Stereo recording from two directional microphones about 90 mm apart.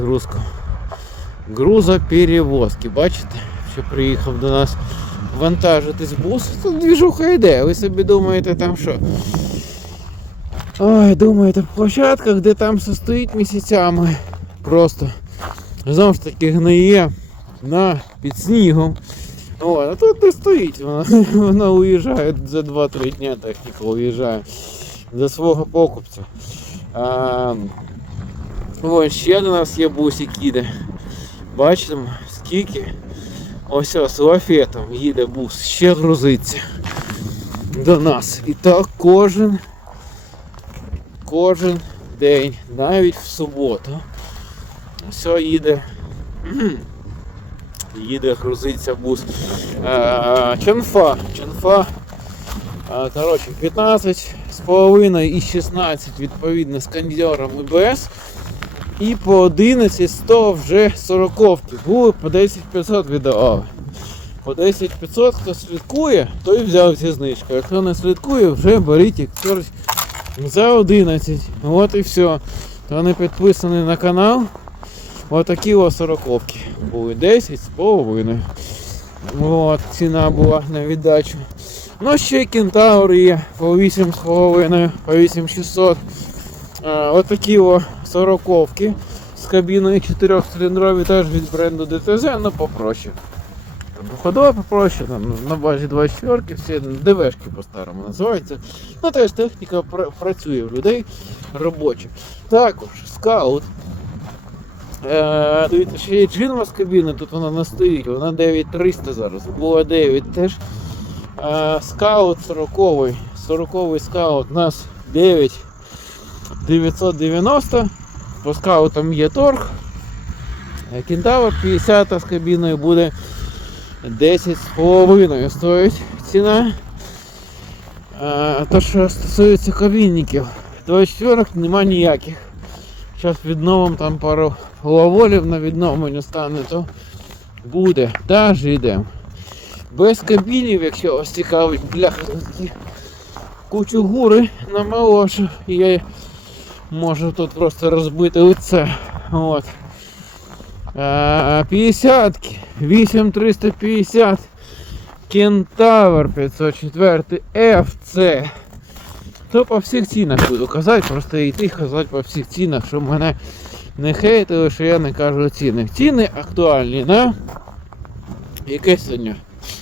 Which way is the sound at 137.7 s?
40° left (ahead or behind).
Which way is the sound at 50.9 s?
30° left (ahead or behind).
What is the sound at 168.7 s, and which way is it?
Speech, 50° left (ahead or behind).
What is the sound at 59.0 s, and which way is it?
Speech, 25° left (ahead or behind).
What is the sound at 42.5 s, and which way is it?
Speech, 35° left (ahead or behind).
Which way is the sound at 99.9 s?
35° left (ahead or behind).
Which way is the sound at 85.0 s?
35° left (ahead or behind).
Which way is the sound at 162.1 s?
45° left (ahead or behind).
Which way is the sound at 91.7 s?
35° left (ahead or behind).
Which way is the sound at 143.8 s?
40° left (ahead or behind).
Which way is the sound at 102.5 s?
35° left (ahead or behind).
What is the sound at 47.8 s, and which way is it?
Speech, 30° left (ahead or behind).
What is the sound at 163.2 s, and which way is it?
Speech, 30° left (ahead or behind).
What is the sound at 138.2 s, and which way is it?
Speech, 55° left (ahead or behind).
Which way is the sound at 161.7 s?
25° left (ahead or behind).